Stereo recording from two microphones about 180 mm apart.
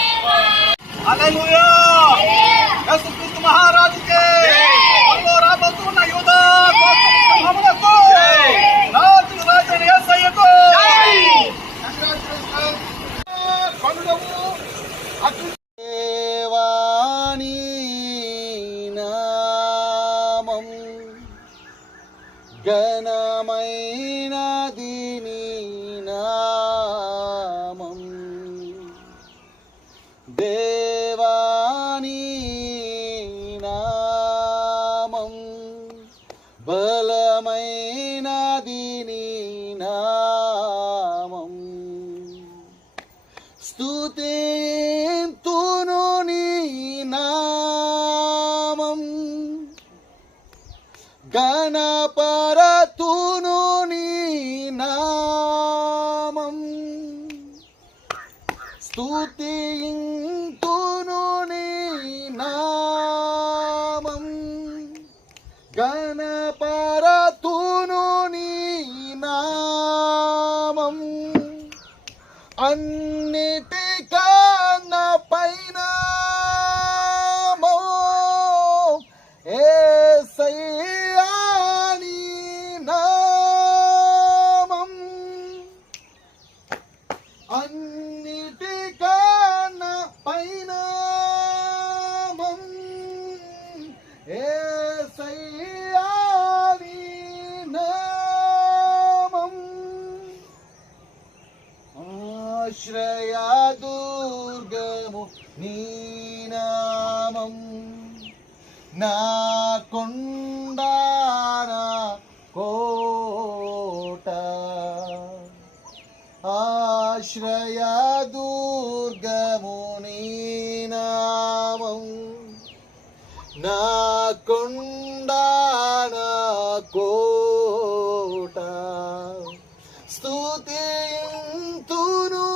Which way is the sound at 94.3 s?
Centre (ahead or behind).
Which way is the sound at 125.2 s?
5° right (ahead or behind).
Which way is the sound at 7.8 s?
15° right (ahead or behind).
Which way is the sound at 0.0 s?
30° right (ahead or behind).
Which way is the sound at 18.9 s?
10° right (ahead or behind).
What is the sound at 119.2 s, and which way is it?
Mantra, 15° right (ahead or behind).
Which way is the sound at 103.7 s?
Centre (ahead or behind).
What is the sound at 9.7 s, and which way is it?
Vehicle, 10° left (ahead or behind).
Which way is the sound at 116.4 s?
15° right (ahead or behind).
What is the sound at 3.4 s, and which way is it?
Speech, 5° left (ahead or behind).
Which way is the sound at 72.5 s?
Centre (ahead or behind).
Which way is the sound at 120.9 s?
10° right (ahead or behind).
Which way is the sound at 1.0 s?
5° left (ahead or behind).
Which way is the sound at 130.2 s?
5° right (ahead or behind).